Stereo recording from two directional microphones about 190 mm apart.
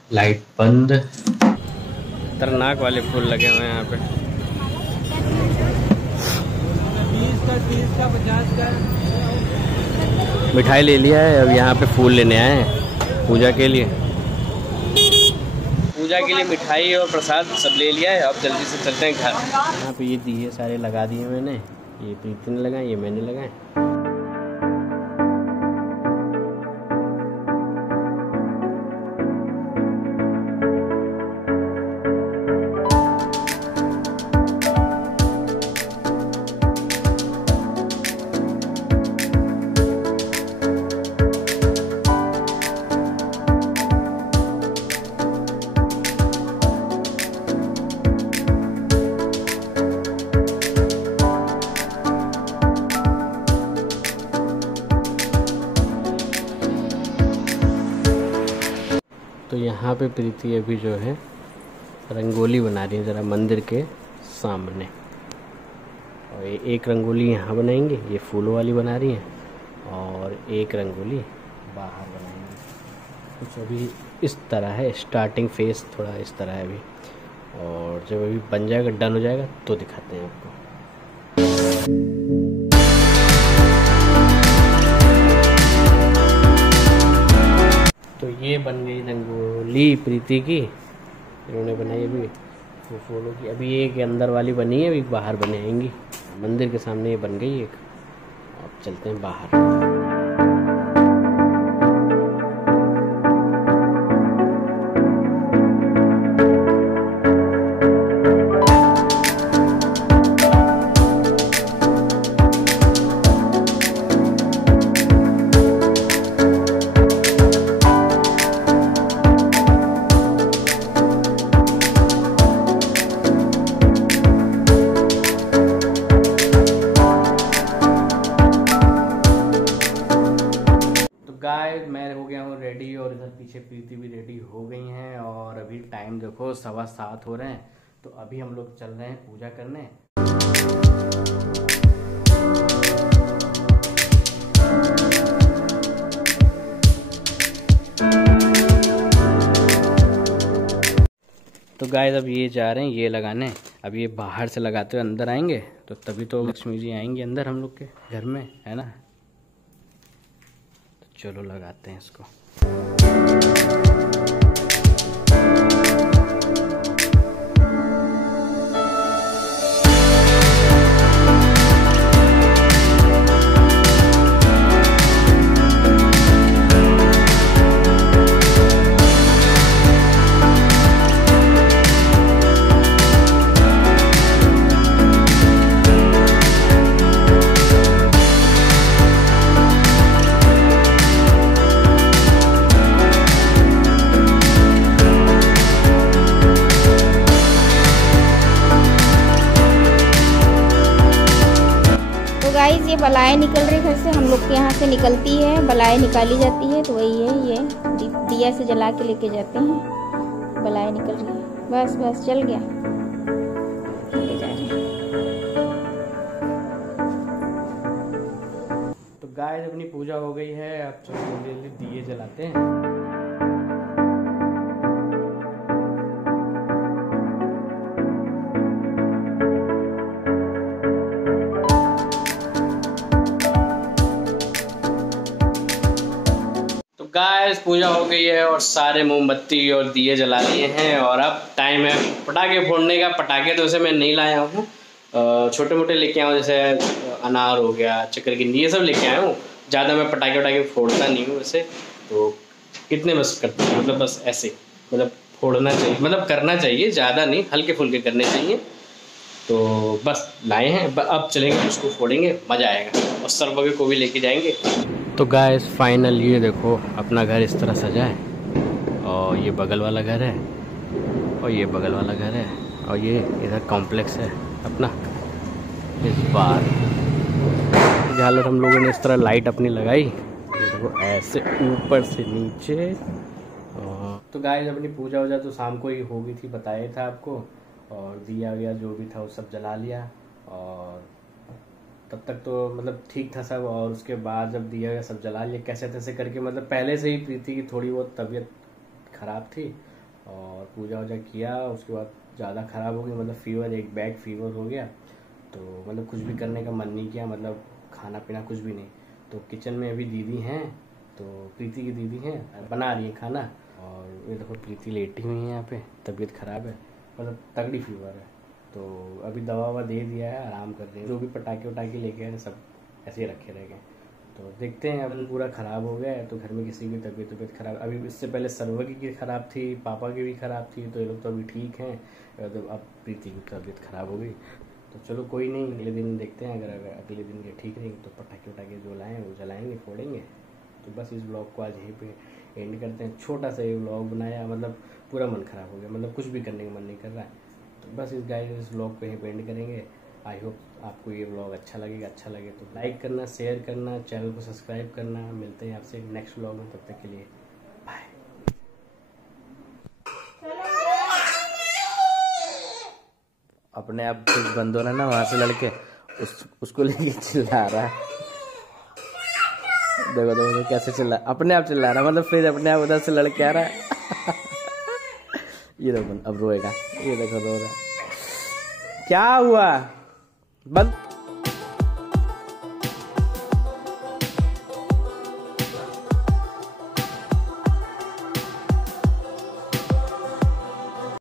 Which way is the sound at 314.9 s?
5° right (ahead or behind).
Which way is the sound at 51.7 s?
Centre (ahead or behind).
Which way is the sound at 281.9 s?
10° right (ahead or behind).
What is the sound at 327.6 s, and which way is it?
Speech, 10° right (ahead or behind).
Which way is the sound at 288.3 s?
15° right (ahead or behind).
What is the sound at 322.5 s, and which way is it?
Speech, 15° right (ahead or behind).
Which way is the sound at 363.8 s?
15° right (ahead or behind).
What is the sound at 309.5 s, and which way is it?
Speech, 15° right (ahead or behind).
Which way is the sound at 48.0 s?
Centre (ahead or behind).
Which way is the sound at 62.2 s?
Centre (ahead or behind).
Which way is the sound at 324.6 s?
15° right (ahead or behind).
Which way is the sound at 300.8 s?
15° right (ahead or behind).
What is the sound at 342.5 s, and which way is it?
Speech, 15° right (ahead or behind).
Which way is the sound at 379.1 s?
15° right (ahead or behind).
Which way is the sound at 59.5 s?
Centre (ahead or behind).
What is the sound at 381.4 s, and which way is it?
Music, centre (ahead or behind).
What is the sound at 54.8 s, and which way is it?
Music, centre (ahead or behind).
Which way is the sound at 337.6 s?
15° right (ahead or behind).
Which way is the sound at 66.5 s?
Centre (ahead or behind).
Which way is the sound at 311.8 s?
15° right (ahead or behind).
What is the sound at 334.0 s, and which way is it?
Speech, 5° right (ahead or behind).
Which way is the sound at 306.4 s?
15° right (ahead or behind).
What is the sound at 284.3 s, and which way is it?
Speech, 15° right (ahead or behind).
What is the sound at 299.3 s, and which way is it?
Speech, 15° right (ahead or behind).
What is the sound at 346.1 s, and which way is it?
Speech, 10° right (ahead or behind).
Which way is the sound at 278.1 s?
5° right (ahead or behind).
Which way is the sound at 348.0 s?
15° right (ahead or behind).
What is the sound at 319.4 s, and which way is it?
Speech, 15° right (ahead or behind).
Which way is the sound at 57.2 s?
Centre (ahead or behind).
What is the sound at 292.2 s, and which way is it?
Speech, 15° right (ahead or behind).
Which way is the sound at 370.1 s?
20° right (ahead or behind).